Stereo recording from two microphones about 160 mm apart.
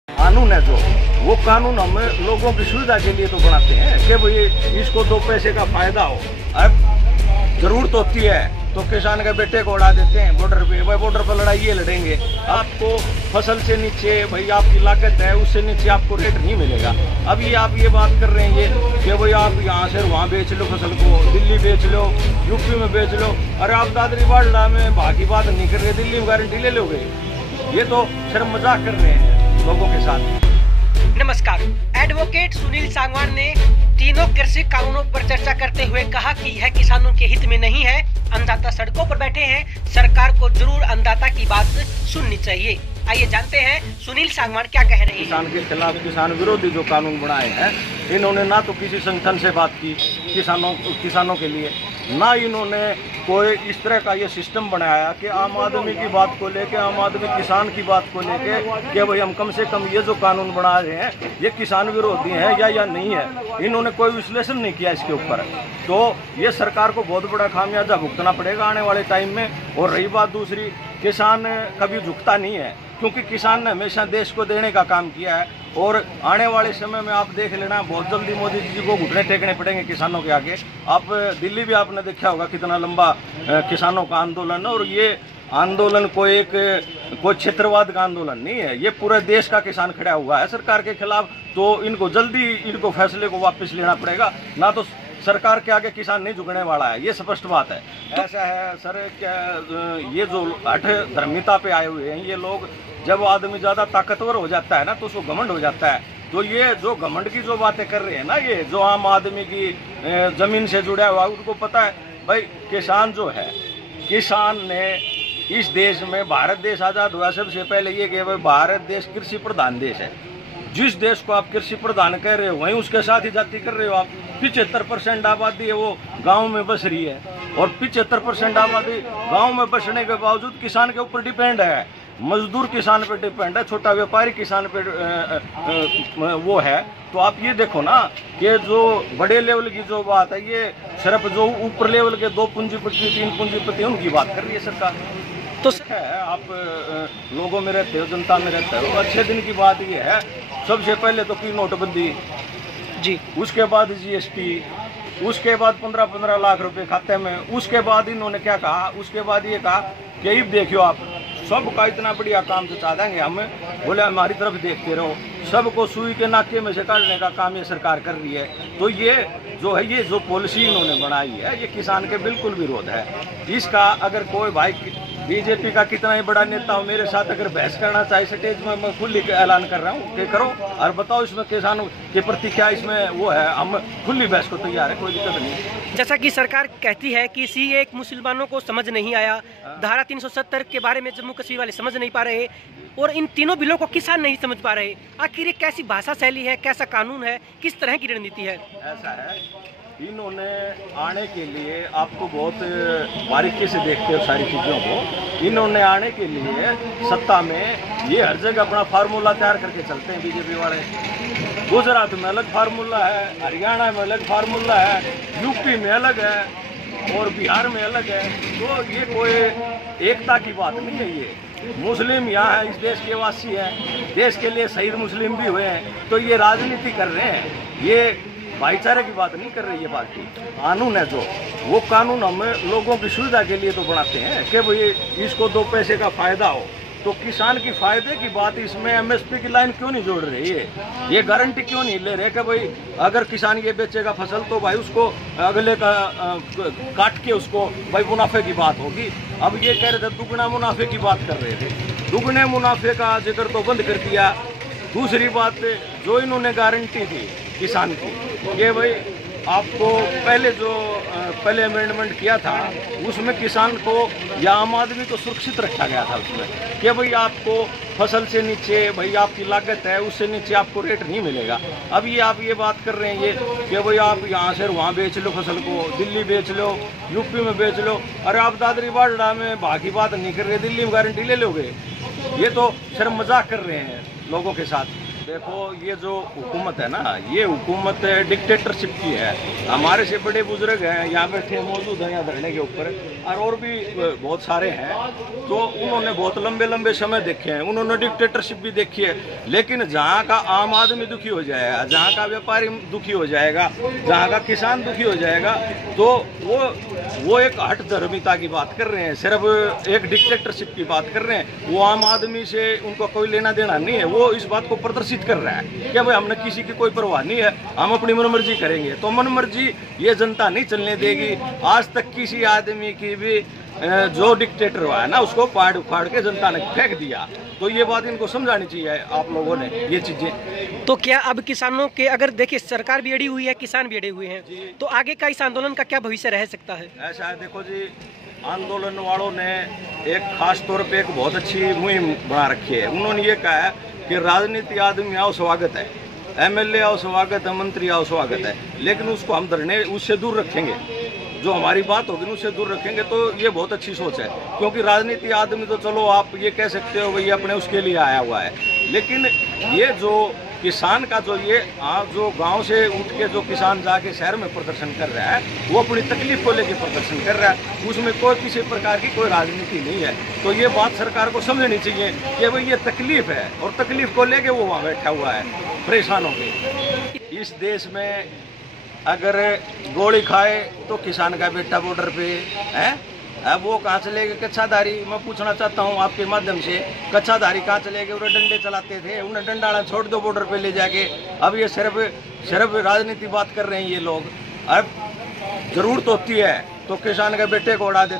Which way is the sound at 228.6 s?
25° left (ahead or behind).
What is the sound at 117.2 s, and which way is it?
A man's voice, 25° left (ahead or behind).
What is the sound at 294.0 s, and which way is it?
Speech, 5° left (ahead or behind).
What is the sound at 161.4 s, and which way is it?
A man's voice, 40° left (ahead or behind).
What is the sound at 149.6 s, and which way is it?
A man's voice, 35° left (ahead or behind).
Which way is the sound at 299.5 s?
5° right (ahead or behind).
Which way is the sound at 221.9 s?
20° left (ahead or behind).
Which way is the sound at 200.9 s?
25° left (ahead or behind).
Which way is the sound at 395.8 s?
Centre (ahead or behind).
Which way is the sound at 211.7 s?
25° left (ahead or behind).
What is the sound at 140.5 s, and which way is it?
A man's voice, 20° left (ahead or behind).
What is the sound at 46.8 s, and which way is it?
Speech, 25° left (ahead or behind).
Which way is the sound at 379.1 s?
Centre (ahead or behind).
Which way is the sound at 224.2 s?
25° left (ahead or behind).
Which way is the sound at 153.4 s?
25° left (ahead or behind).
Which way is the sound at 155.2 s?
25° left (ahead or behind).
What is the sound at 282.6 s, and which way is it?
Speech, 5° right (ahead or behind).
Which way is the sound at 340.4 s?
Centre (ahead or behind).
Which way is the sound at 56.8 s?
20° left (ahead or behind).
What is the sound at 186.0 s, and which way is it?
Speech, 5° right (ahead or behind).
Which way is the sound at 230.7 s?
25° left (ahead or behind).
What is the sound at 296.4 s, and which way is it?
Speech, centre (ahead or behind).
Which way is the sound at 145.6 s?
5° right (ahead or behind).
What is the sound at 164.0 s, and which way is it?
A man's voice, 20° left (ahead or behind).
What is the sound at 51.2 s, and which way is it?
Speech, 15° left (ahead or behind).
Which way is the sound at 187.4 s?
5° right (ahead or behind).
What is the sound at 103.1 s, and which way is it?
A man's voice, 20° left (ahead or behind).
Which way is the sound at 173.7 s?
20° left (ahead or behind).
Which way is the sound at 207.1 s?
25° left (ahead or behind).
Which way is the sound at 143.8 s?
30° left (ahead or behind).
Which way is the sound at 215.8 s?
25° left (ahead or behind).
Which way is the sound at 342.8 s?
5° right (ahead or behind).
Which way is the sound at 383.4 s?
5° right (ahead or behind).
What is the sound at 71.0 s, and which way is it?
A man's voice, 15° left (ahead or behind).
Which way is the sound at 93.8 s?
25° left (ahead or behind).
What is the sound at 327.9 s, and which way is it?
Speech, centre (ahead or behind).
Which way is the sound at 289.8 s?
Centre (ahead or behind).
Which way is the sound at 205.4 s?
25° left (ahead or behind).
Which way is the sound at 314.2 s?
5° left (ahead or behind).